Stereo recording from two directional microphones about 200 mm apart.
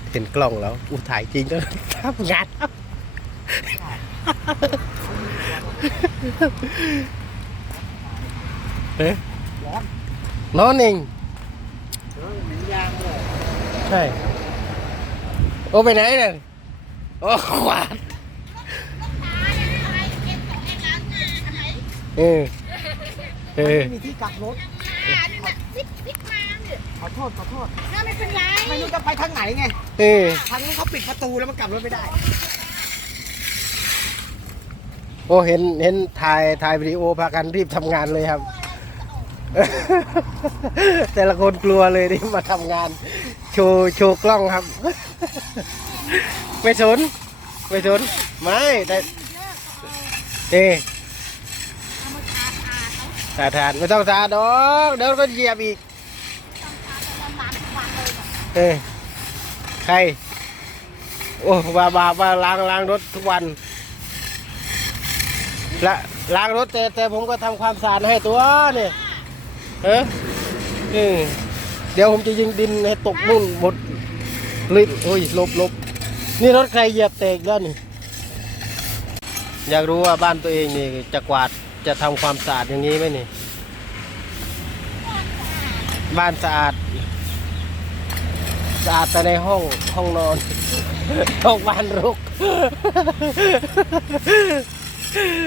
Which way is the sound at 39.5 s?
15° right (ahead or behind).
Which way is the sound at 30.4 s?
50° right (ahead or behind).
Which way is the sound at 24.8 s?
55° right (ahead or behind).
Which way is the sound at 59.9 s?
5° right (ahead or behind).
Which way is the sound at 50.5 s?
5° right (ahead or behind).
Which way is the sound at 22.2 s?
15° right (ahead or behind).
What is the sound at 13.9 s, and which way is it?
A man's voice, 25° right (ahead or behind).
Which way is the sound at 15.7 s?
25° right (ahead or behind).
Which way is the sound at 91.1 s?
25° right (ahead or behind).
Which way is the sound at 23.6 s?
5° right (ahead or behind).